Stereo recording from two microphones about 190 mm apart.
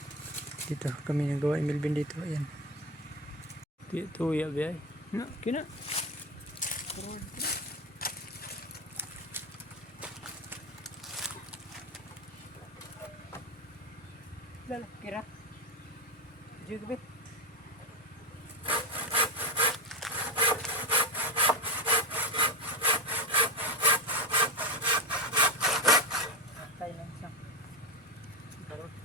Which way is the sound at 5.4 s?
35° left (ahead or behind).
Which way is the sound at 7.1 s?
55° left (ahead or behind).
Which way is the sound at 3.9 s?
5° left (ahead or behind).